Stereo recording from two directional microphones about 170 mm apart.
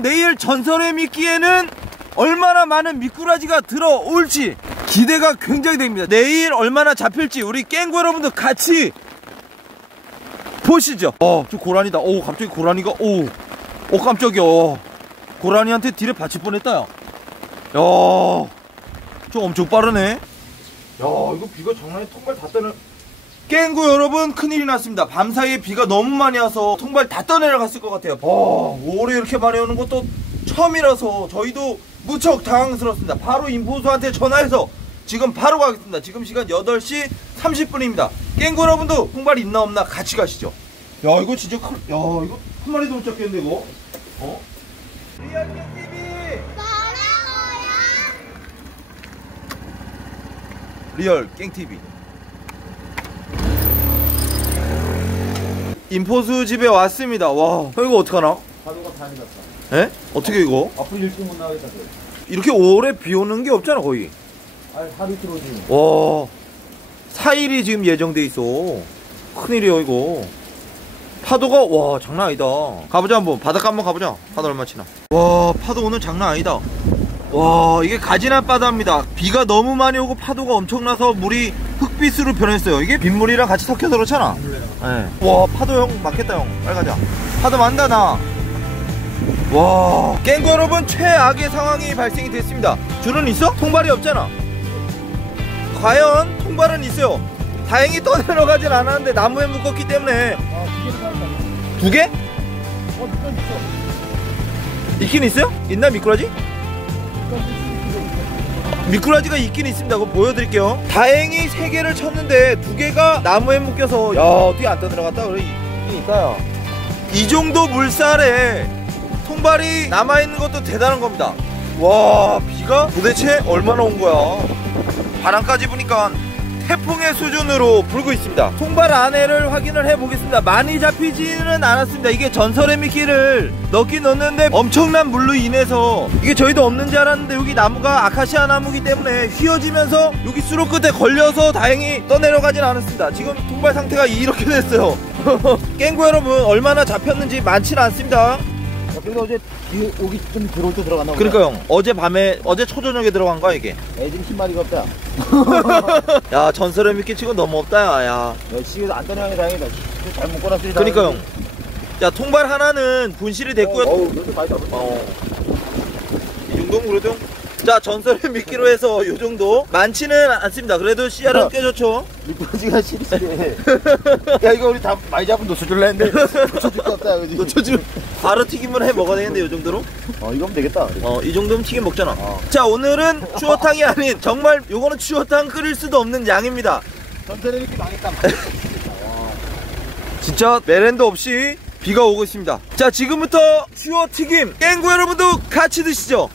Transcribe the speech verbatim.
내일 전설의 미끼에는 얼마나 많은 미꾸라지가 들어올지 기대가 굉장히 됩니다. 내일 얼마나 잡힐지 우리 깽구 여러분들 같이 보시죠. 어, 저 고라니다. 오, 갑자기 고라니가, 오, 오, 깜짝이야. 고라니한테 딜에 받칠 뻔했다, 야. 야, 저 엄청 빠르네. 야, 이거 비가 장난이 통발 다 떠내. 깽구 여러분, 큰일이 났습니다. 밤사이에 비가 너무 많이 와서 통발 다 떠내려갔을 것 같아요. 어, 올해 이렇게 많이 오는 것도 처음이라서 저희도 무척 당황스럽습니다. 바로 인포수한테 전화해서 지금 바로 가겠습니다. 지금 시간 여덟 시 삼십 분입니다. 깽구 여러분도 통발 있나 없나 같이 가시죠. 야, 이거 진짜 큰, 야, 이거 한 마리도 못 잡겠는데, 이거? 어? 리얼깽티비! 뭐라고요? 리얼깽티비. 인포수 집에 왔습니다. 와, 형 이거 어떡하나? 파도가 다 내렸어. 에? 어떻게 이거? 앞으로 일찍 못 나가겠다. 이렇게 오래 비 오는 게 없잖아, 거의. 아니, 하루 들어오지. 와, 사 일이 지금 예정돼 있어. 큰일이야, 이거. 파도가, 와, 장난 아니다. 가보자, 한번. 바닷가 한번 가보자. 파도 얼마 치나. 와, 파도 오늘 장난 아니다. 와, 이게 가지난 바다입니다. 비가 너무 많이 오고 파도가 엄청나서 물이 흑빛으로 변했어요. 이게 빗물이랑 같이 섞여서 그렇잖아. 네. 와, 파도 형 맞겠다, 형. 빨리 가자. 파도 많다, 나. 와, 깽구 여러분, 최악의 상황이 발생이 됐습니다. 줄은 있어? 통발이 없잖아. 과연 통발은 있어요. 다행히 떠내려가진 않았는데 나무에 묶었기 때문에. 아, 두 개? 어, 있긴 있어. 있긴 있어요? 있나, 미꾸라지? 미꾸라지가 있긴 있습니다. 그거 보여드릴게요. 다행히 세 개를 쳤는데 두 개가 나무에 묶여서, 야, 어떻게 안 떠내려갔다? 그래, 있긴 있다. 이 정도 물살에 통발이 남아있는 것도 대단한 겁니다. 와, 비가 도대체 얼마나 온 거야. 바람까지 부니까 태풍의 수준으로 불고 있습니다. 통발 안에를 확인을 해보겠습니다. 많이 잡히지는 않았습니다. 이게 전설의 미끼를 넣긴 넣는데 엄청난 물로 인해서 이게 저희도 없는 줄 알았는데 여기 나무가 아카시아 나무기 때문에 휘어지면서 여기 수로 끝에 걸려서 다행히 떠내려가진 않았습니다. 지금 통발 상태가 이렇게 됐어요. 깽구 여러분, 얼마나 잡혔는지 많지는 않습니다. 그래서 어제 여기 좀 들어올 때 들어갔나 보다. 그러니까 형, 어제 밤에, 어제 초저녁에 들어간 거야 이게. 애들이 십 마리가 없다. 야, 전설의 미끼 치고 너무 없다, 야. 야, 시에서 안 떠나는 게 다행이다. 잘 묶어놨으니. 그러니까 형, 자, 통발 하나는 분실이 됐고요. 어, 어우, 그래도 많이 잡았어. 어. 이 정도면 그래도 형. 자, 전설의 미끼로 해서 요 정도 많지는 않습니다. 그래도 씨알은 꽤 좋죠. 미꾸라지가 싫으시네. 야, 이거 우리 다 많이 잡으면 놓쳐줄래 했는데 놓쳐줄 거 없다. 놓쳐줄 바로 튀김을 해 먹어야 되겠는데, 요 정도로? 어, 이거면 되겠다. 어, 이 정도면 튀김 먹잖아. 어. 자, 오늘은 추어탕이 아닌 정말 요거는 추어탕 끓일 수도 없는 양입니다. 전설의 미끼 망했다. 진짜 메랜드 없이 비가 오고 있습니다. 자, 지금부터 추어 튀김 깽구 여러분도 같이 드시죠.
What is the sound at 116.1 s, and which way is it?
Speech, 10° right (ahead or behind).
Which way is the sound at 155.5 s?
Centre (ahead or behind).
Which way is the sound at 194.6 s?
Centre (ahead or behind).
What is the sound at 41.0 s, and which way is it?
Speech, 40° right (ahead or behind).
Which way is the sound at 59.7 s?
5° left (ahead or behind).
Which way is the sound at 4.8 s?
15° left (ahead or behind).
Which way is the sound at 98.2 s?
10° right (ahead or behind).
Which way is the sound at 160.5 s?
5° left (ahead or behind).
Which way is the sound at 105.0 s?
10° left (ahead or behind).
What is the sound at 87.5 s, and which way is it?
Music, centre (ahead or behind).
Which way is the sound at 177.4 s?
Centre (ahead or behind).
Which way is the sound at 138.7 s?
15° left (ahead or behind).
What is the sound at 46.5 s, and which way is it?
Children playing, 20° right (ahead or behind).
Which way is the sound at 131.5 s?
5° right (ahead or behind).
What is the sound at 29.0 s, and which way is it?
A man's voice, centre (ahead or behind).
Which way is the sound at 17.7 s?
5° left (ahead or behind).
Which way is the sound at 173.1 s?
5° left (ahead or behind).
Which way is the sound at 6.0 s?
Centre (ahead or behind).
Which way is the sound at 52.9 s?
10° right (ahead or behind).